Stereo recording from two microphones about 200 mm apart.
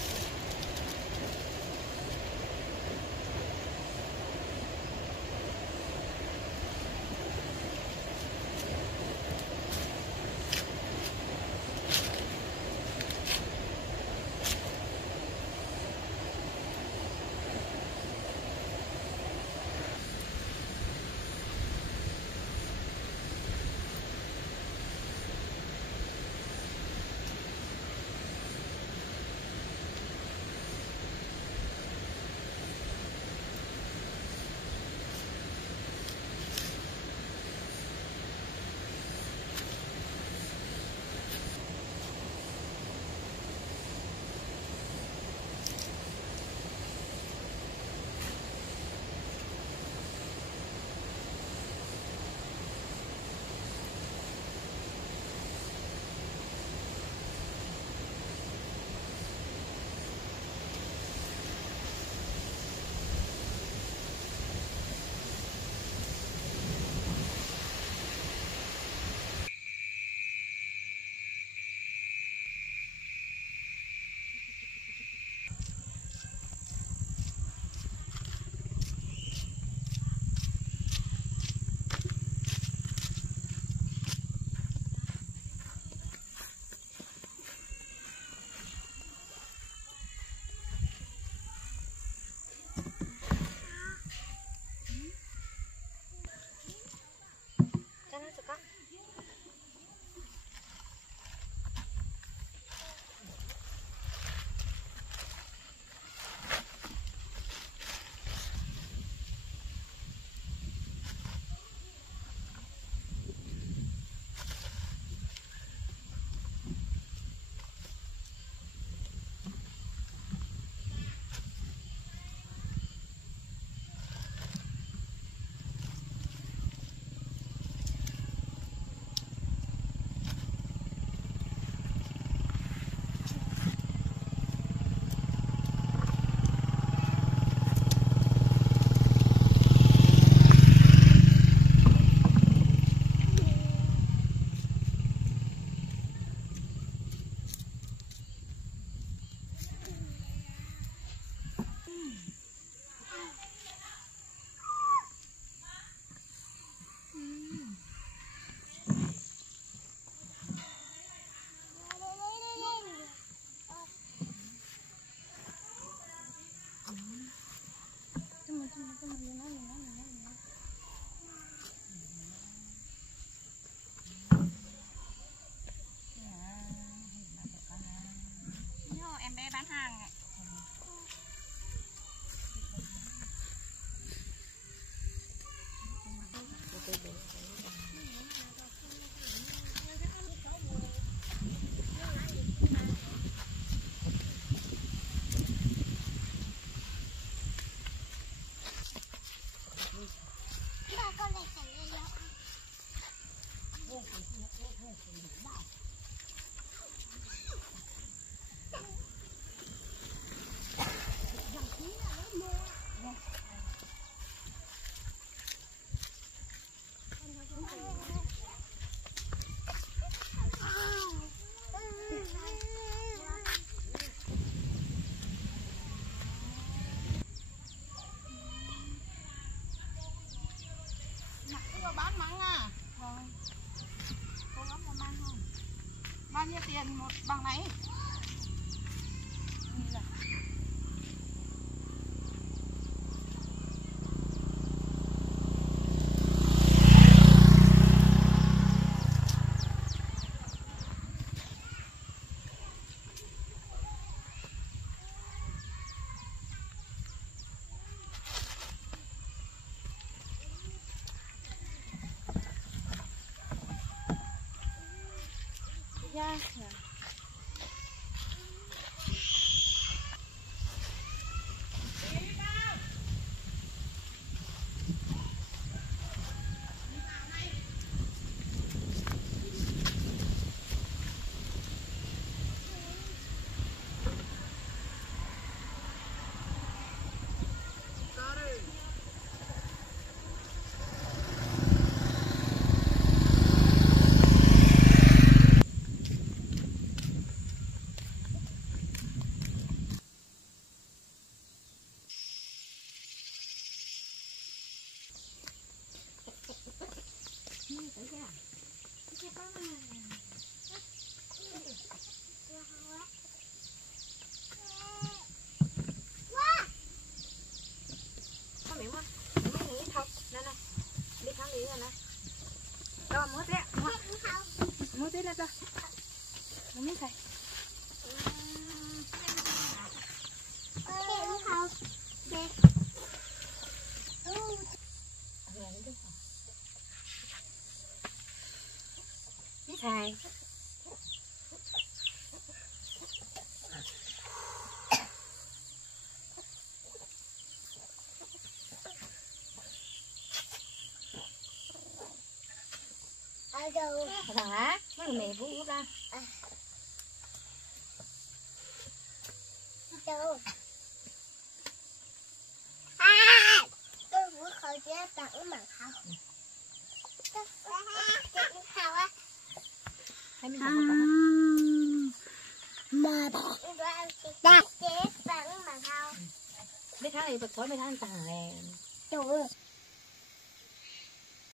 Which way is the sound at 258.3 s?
Centre (ahead or behind).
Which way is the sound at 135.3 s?
Centre (ahead or behind).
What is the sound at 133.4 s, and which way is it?
Wild animals, 10° left (ahead or behind).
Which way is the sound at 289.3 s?
15° left (ahead or behind).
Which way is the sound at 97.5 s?
Centre (ahead or behind).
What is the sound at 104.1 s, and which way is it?
Horse, 5° right (ahead or behind).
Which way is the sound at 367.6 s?
15° right (ahead or behind).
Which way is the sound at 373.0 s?
15° left (ahead or behind).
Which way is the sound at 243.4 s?
20° right (ahead or behind).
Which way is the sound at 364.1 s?
Centre (ahead or behind).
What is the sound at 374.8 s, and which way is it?
Child singing, centre (ahead or behind).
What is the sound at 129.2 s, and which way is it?
Vehicle, 5° left (ahead or behind).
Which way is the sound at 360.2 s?
Centre (ahead or behind).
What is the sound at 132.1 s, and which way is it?
Vehicle, centre (ahead or behind).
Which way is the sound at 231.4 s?
20° right (ahead or behind).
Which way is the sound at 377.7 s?
20° right (ahead or behind).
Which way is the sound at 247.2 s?
20° right (ahead or behind).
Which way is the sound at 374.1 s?
40° left (ahead or behind).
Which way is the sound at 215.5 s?
55° left (ahead or behind).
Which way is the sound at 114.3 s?
Centre (ahead or behind).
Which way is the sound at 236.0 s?
10° right (ahead or behind).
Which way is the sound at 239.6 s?
Centre (ahead or behind).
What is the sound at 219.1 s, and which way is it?
Horse, centre (ahead or behind).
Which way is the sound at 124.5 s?
5° right (ahead or behind).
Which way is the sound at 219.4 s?
15° left (ahead or behind).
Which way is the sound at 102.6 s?
Centre (ahead or behind).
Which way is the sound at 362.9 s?
5° left (ahead or behind).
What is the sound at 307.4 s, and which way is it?
Bird, centre (ahead or behind).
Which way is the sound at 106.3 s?
10° right (ahead or behind).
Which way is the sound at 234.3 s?
Centre (ahead or behind).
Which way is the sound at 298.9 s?
10° right (ahead or behind).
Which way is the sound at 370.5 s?
10° left (ahead or behind).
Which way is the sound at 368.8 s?
Centre (ahead or behind).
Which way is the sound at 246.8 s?
40° right (ahead or behind).